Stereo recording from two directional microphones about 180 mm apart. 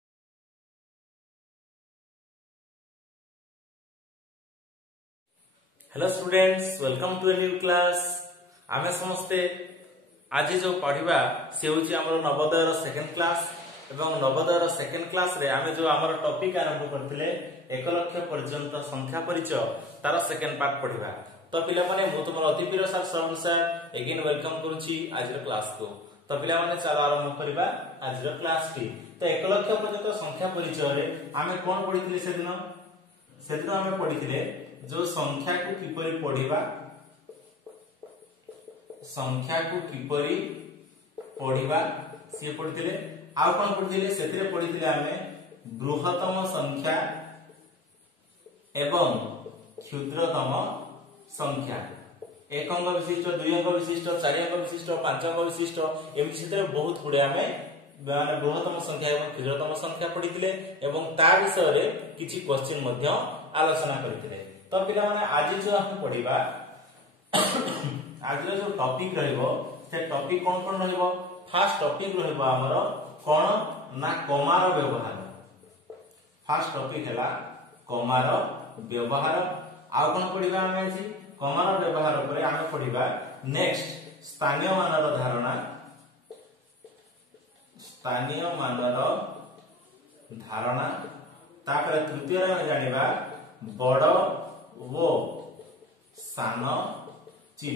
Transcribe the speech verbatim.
Hello students, welcome to a new class. आमे समस्ते आज जो पढ़िबा से होची हमर नवोदय रो सेकंड क्लास एवं नवोदय रो सेकंड क्लास रे आमे जो हमर टॉपिक आरंभ करथिले एक लाख पर्यंत संख्या परिचय तार सेकंड पार्ट पढ़िबा। तो पिला माने मु तुमर अति प्रिय सर श्रवण सर अगेन वेलकम करूची आज रो क्लास को। तो पिला माने चलो आरंभ करबा आज रो क्लास टी। तो एक लाख पर्यंत संख्या परिचय रे आमे कोन पढिथिले से दिन से दिन आमे पढिथिले जो संख्या को किपरि पढ़िबा संख्या को किपरि पढ़िबा से पढ़िथिले। आ कोन पढ़िथिले सेतिरे पढ़िथिले आमे बृहत्तम संख्या एवं क्षुद्रतम संख्या। एक अंक विशिष्ट, दुई अंक विशिष्ट, चार अंक विशिष्ट, पांच अंक विशिष्ट एमि सेतिरे बहुत गुडे आमे माने बृहत्तम संख्या एवं क्षुद्रतम संख्या पढ़िथिले एवं ता विषय रे किछि क्वेश्चन मध्ये आलोचना करथिले। तो पिला माने आज जो हम पढ़िबा आज जो टॉपिक रहइबो से टॉपिक कोन कोन रहइबो। फर्स्ट टॉपिक रहइबो हमर कोन ना कमार व्यवहार। फर्स्ट टॉपिक हैला कमार व्यवहार। आ कोन पढ़िबा हम आज कमार व्यवहार ऊपर हम पढ़िबा। नेक्स्ट स्थानीय मानर धारणा स्थानीय मानर धारणा। तापर तृतीय रे जानिबा बड़ वो सान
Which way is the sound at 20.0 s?
10° right (ahead or behind).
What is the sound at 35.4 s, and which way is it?
A man's voice, 20° right (ahead or behind).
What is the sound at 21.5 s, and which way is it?
A man's voice, 25° right (ahead or behind).